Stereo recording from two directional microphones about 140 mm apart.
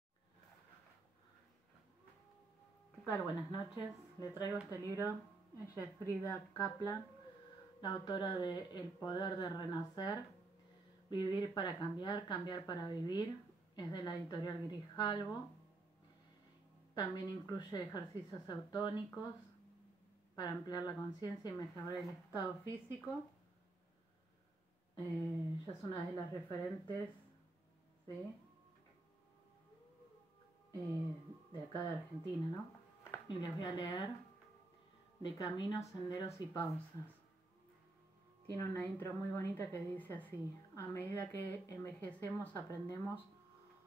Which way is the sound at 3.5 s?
30° left (ahead or behind).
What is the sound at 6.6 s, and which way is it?
Speech, 35° left (ahead or behind).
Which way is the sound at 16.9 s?
25° left (ahead or behind).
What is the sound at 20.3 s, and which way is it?
A woman's voice, 30° left (ahead or behind).